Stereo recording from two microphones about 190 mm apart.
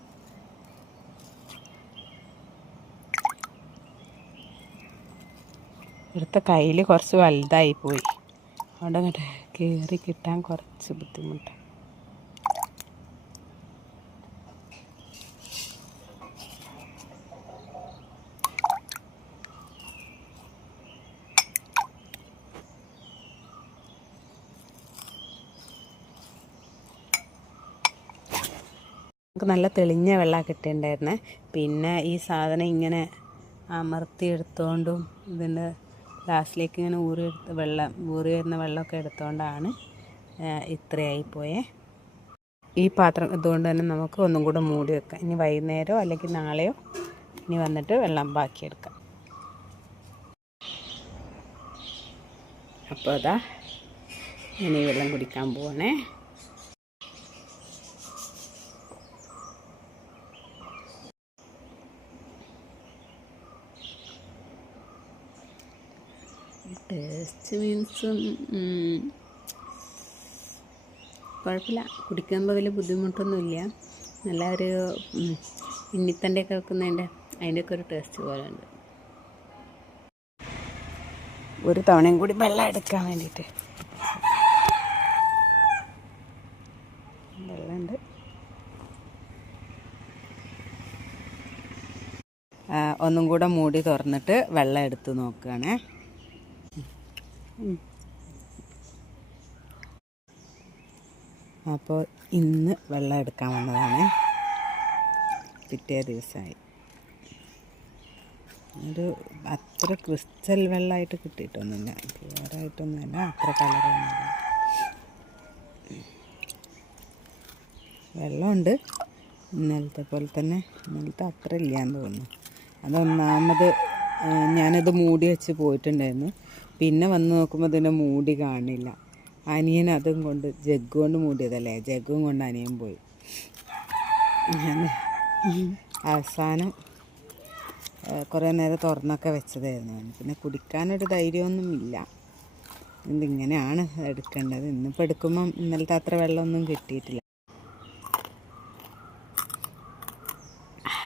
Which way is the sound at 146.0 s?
35° right (ahead or behind).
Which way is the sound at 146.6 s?
20° right (ahead or behind).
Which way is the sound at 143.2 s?
20° right (ahead or behind).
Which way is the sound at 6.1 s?
10° right (ahead or behind).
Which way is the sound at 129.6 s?
25° right (ahead or behind).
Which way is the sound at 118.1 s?
25° right (ahead or behind).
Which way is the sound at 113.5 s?
25° right (ahead or behind).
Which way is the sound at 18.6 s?
Centre (ahead or behind).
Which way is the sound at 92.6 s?
5° left (ahead or behind).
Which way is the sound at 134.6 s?
20° right (ahead or behind).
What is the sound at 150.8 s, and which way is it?
Dog, centre (ahead or behind).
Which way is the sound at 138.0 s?
30° right (ahead or behind).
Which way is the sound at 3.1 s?
10° left (ahead or behind).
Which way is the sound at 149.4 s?
20° left (ahead or behind).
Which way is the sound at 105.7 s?
20° right (ahead or behind).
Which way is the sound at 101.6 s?
25° right (ahead or behind).